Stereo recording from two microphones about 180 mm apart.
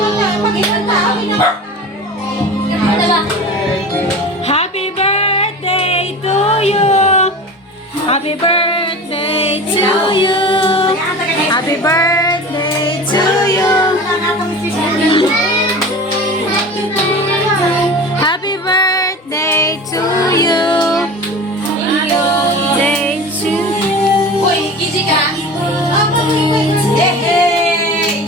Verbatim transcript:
Happy birthday to you. Happy birthday to you. Happy birthday to you. Happy birthday to you. Day to you.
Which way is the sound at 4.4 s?
35° left (ahead or behind).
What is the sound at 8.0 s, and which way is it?
Female singing, 30° left (ahead or behind).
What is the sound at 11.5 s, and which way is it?
Child singing, 15° left (ahead or behind).